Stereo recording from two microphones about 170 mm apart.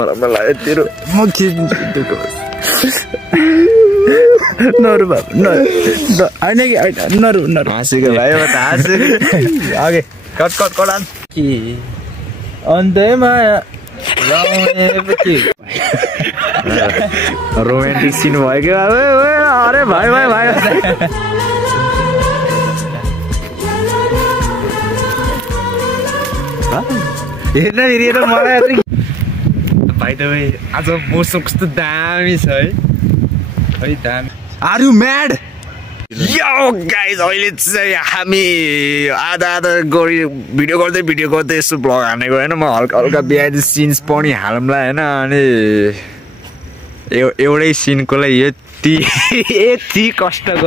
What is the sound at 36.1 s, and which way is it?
Speech, 5° right (ahead or behind).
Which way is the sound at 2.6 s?
10° right (ahead or behind).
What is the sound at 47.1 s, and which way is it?
Speech, centre (ahead or behind).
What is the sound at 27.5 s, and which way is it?
Speech, 20° right (ahead or behind).